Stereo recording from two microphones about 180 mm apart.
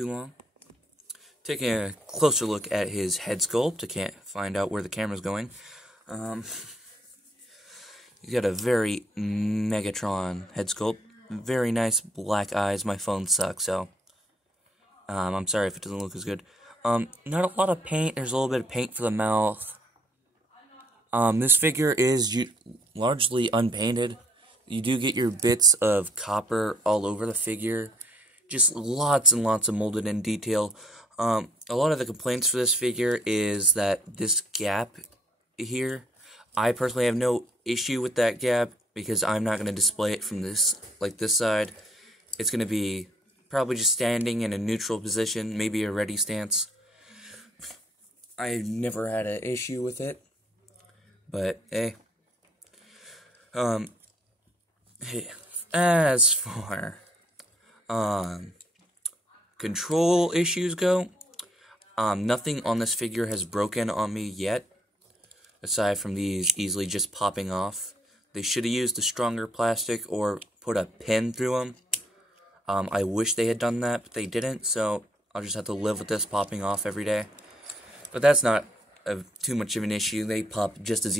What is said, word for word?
long. Taking a closer look at his head sculpt. I can't find out where the camera's going. Um, he's got a very Megatron head sculpt. Very nice black eyes. My phone sucks, so um, I'm sorry if it doesn't look as good. Um, not a lot of paint. There's a little bit of paint for the mouth. Um, this figure is largely unpainted. You do get your bits of copper all over the figure. Just lots and lots of molded in detail. Um, a lot of the complaints for this figure is that this gap here, I personally have no issue with that gap because I'm not going to display it from this, like this side. It's going to be probably just standing in a neutral position, maybe a ready stance. I've never had an issue with it, but hey. Um, as for um, control issues go, um, nothing on this figure has broken on me yet, aside from these easily just popping off. They should have used a stronger plastic or put a pin through them. Um, I wish they had done that, but they didn't, so I'll just have to live with this popping off every day. But that's not a, too much of an issue. They pop just as easy.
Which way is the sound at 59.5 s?
Centre (ahead or behind).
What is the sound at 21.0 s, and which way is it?
Speech, 10° right (ahead or behind).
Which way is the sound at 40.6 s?
Centre (ahead or behind).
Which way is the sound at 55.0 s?
Centre (ahead or behind).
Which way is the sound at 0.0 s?
5° right (ahead or behind).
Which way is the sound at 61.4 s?
Centre (ahead or behind).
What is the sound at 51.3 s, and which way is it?
Speech, centre (ahead or behind).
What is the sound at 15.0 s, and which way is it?
Speech, centre (ahead or behind).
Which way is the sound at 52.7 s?
Centre (ahead or behind).